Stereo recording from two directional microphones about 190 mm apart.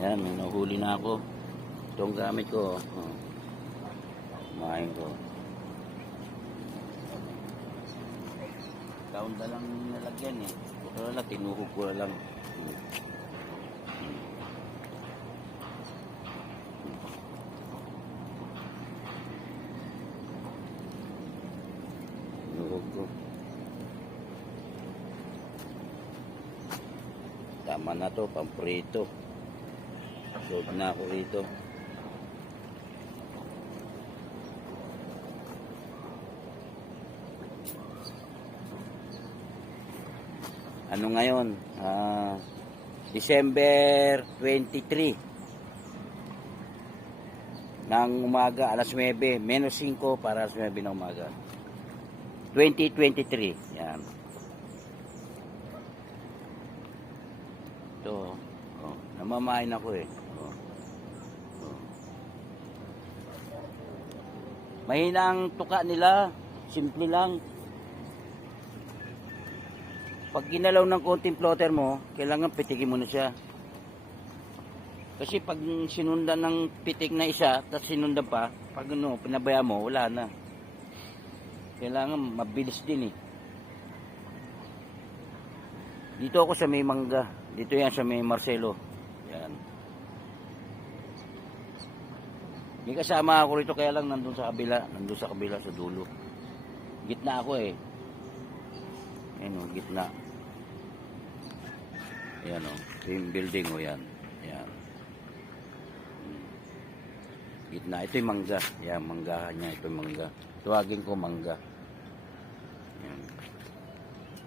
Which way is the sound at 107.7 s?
10° left (ahead or behind).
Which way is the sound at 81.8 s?
5° left (ahead or behind).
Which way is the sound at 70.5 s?
10° left (ahead or behind).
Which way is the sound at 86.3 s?
10° left (ahead or behind).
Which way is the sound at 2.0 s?
15° left (ahead or behind).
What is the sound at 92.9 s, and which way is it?
Speech, 5° left (ahead or behind).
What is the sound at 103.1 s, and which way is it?
Speech, 10° left (ahead or behind).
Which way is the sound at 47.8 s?
10° left (ahead or behind).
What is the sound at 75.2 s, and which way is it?
Speech, 5° left (ahead or behind).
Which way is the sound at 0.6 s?
25° left (ahead or behind).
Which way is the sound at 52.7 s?
10° left (ahead or behind).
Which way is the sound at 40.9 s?
15° left (ahead or behind).